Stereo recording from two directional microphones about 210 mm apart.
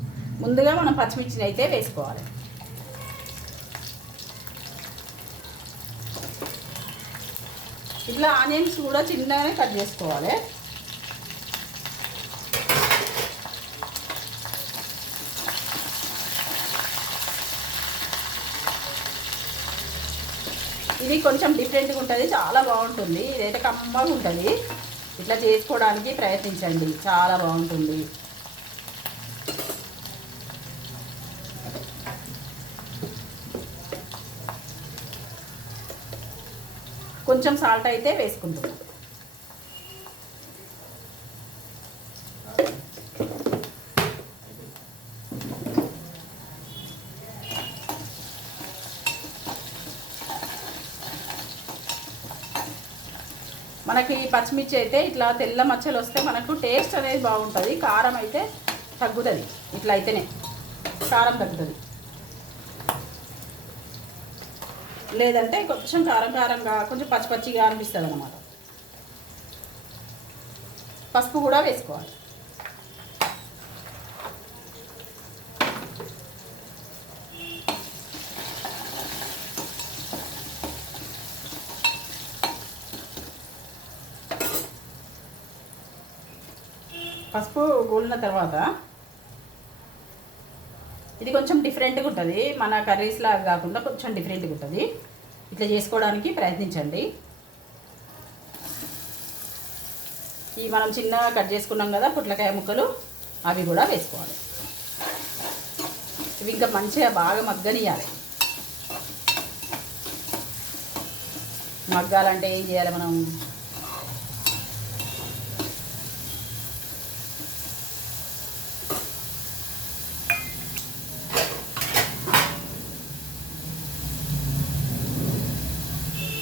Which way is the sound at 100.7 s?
15° right (ahead or behind).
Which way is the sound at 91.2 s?
10° right (ahead or behind).